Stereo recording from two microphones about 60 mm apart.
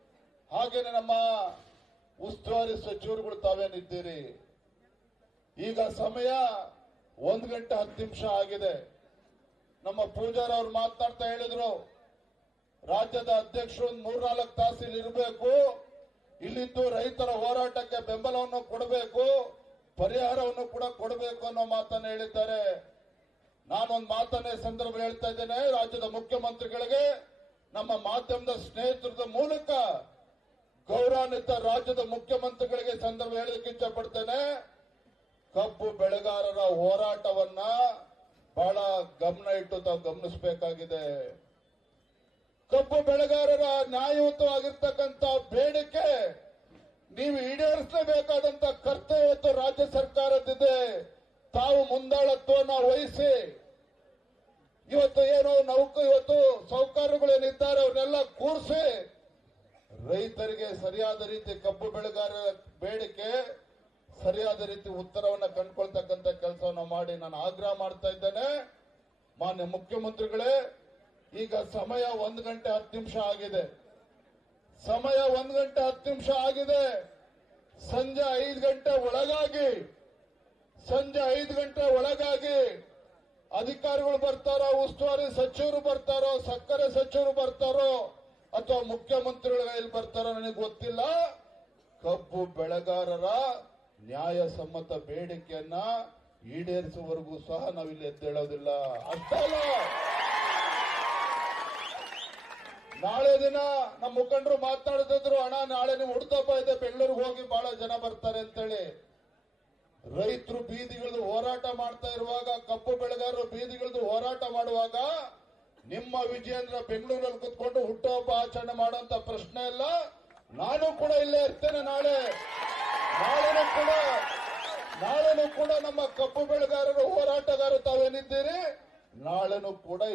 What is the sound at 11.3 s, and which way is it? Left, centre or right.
A man's voice, centre.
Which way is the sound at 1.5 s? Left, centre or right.
Centre.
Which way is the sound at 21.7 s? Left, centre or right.
Centre.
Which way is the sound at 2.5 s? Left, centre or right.
Centre.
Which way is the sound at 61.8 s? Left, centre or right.
Centre.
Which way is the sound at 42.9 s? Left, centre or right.
Centre.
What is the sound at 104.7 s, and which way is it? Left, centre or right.
A man's voice, centre.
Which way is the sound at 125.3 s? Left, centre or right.
Centre.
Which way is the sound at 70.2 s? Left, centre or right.
Centre.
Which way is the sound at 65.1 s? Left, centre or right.
Centre.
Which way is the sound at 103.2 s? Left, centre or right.
Centre.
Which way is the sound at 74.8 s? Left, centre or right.
Centre.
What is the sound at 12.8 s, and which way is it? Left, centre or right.
A man's voice, centre.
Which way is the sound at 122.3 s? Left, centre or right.
Centre.